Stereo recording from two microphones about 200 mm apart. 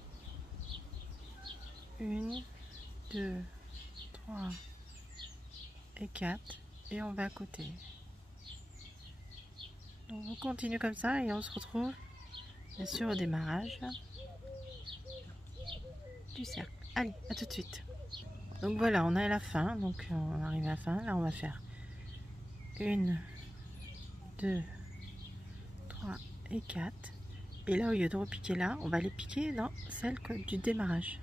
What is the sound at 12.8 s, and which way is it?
Speech, centre (ahead or behind).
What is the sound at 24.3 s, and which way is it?
Speech, 5° right (ahead or behind).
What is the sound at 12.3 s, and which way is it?
Bird, 25° right (ahead or behind).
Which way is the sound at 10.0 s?
5° right (ahead or behind).